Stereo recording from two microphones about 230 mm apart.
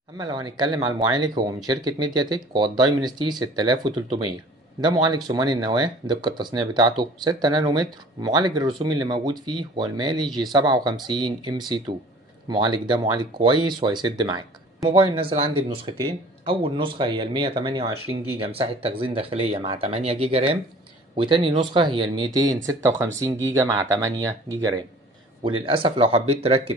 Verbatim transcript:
أما لو هنتكلم على المعالج، هو من شركة ميديا تك، هو الدايمنستي ستة آلاف وتلتمية. ده معالج ثماني النواة، دقة التصنيع بتاعته ستة نانومتر. المعالج الرسومي اللي موجود فيه هو المالي جي سبعة وخمسين ام سي اتنين. المعالج ده معالج كويس وهيسد معاك. الموبايل نازل عندي بنسختين. أول نسخة هي ال مية وتمانية وعشرين جيجا مساحة تخزين داخلية مع تمانية جيجا رام، وتاني نسخة هي ال ميتين ستة وخمسين جيجا مع تمانية جيجا رام. وللأسف لو حبيت تركب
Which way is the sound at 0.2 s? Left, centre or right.
Centre.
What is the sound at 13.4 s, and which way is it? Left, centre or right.
Speech, centre.